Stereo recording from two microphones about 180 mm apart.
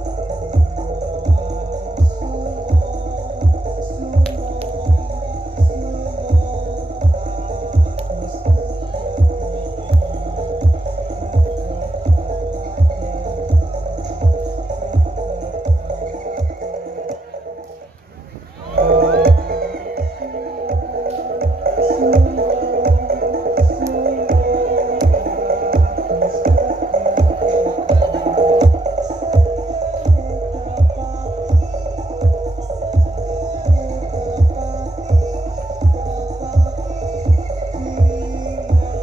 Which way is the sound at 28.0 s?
25° right (ahead or behind).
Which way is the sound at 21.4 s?
55° right (ahead or behind).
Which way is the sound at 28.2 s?
40° right (ahead or behind).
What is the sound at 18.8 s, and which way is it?
Music, 55° right (ahead or behind).